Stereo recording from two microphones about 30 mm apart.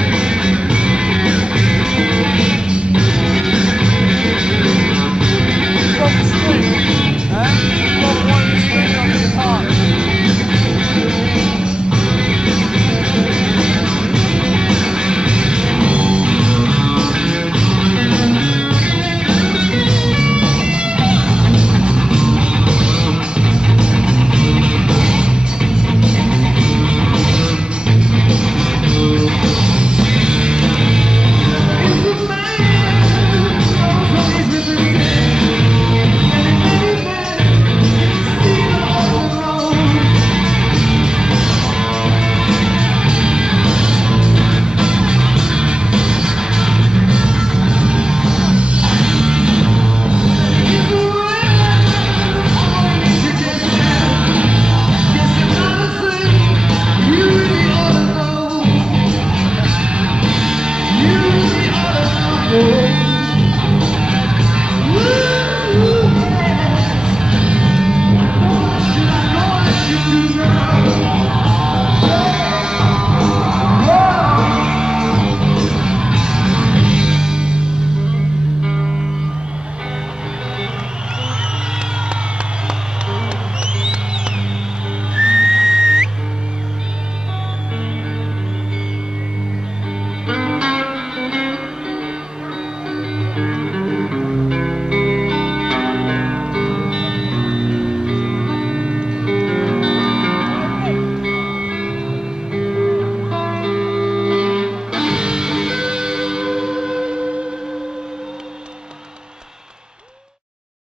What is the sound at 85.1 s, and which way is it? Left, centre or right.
Whistle, right.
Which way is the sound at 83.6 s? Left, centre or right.
Right.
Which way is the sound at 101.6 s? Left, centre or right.
Right.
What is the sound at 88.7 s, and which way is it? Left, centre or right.
Music, right.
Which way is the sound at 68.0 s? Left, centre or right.
Right.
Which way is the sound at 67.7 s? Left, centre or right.
Right.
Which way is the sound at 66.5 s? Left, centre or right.
Right.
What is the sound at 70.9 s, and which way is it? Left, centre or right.
Music, right.